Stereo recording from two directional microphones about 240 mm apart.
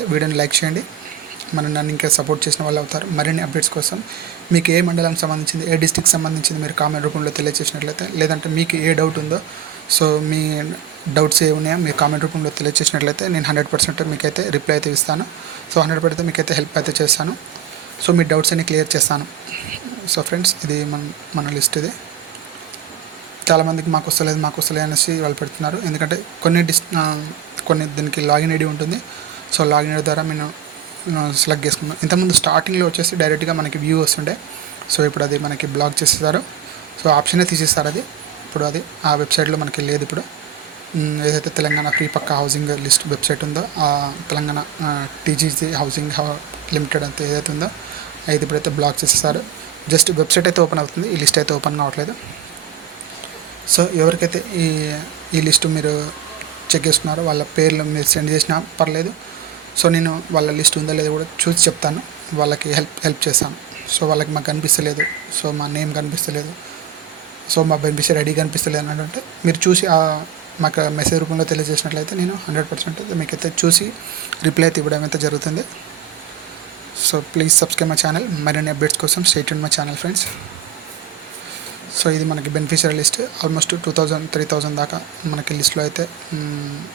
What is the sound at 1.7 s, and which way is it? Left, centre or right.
Speech, right.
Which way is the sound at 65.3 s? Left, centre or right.
Right.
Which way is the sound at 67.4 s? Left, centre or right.
Right.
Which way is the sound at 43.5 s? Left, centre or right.
Right.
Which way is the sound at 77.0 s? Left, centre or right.
Right.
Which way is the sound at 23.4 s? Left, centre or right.
Right.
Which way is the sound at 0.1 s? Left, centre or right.
Right.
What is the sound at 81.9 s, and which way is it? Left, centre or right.
Speech, right.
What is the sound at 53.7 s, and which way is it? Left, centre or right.
Speech, right.